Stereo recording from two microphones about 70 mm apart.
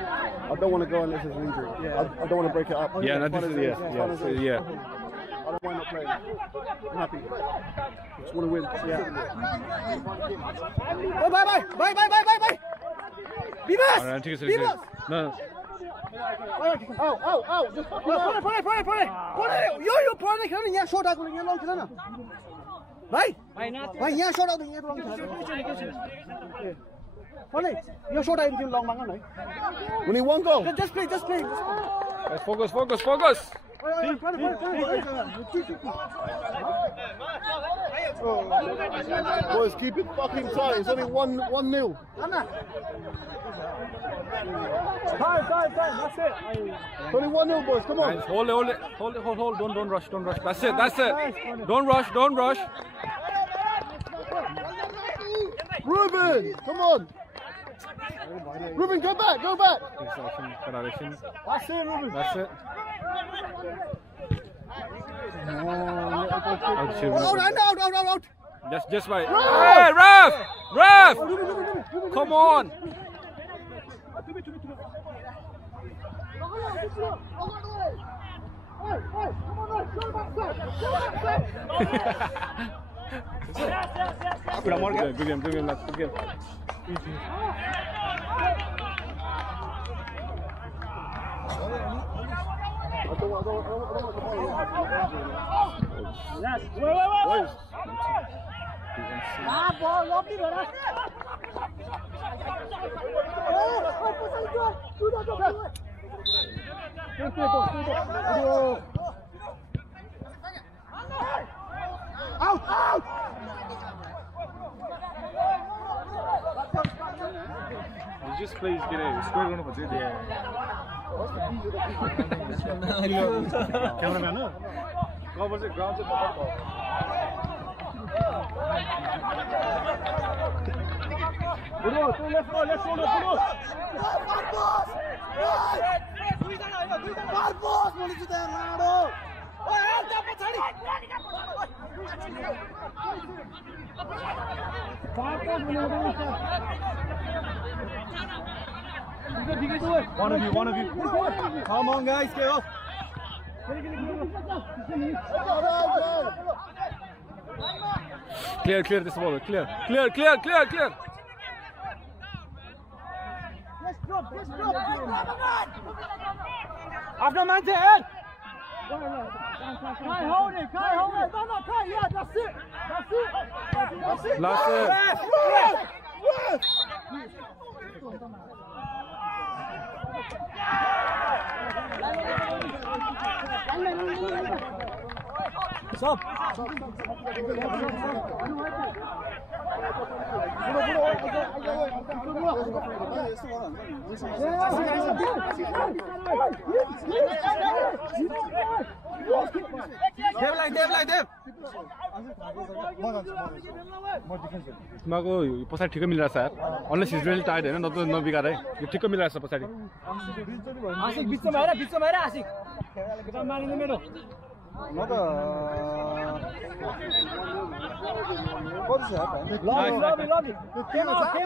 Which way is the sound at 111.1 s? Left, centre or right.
Left.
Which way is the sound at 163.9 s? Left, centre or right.
Left.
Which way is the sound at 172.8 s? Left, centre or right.
Left.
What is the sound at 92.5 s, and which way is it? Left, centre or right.
Vehicle, left.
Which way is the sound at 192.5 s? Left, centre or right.
Left.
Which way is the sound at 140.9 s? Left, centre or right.
Left.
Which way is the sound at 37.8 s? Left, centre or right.
Left.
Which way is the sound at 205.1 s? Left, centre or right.
Centre.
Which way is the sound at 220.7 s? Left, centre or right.
Left.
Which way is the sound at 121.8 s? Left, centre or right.
Right.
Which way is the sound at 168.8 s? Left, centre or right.
Left.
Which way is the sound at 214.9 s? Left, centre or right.
Left.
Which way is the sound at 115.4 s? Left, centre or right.
Left.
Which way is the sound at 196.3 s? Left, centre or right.
Centre.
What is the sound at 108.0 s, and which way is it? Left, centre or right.
A man's voice, left.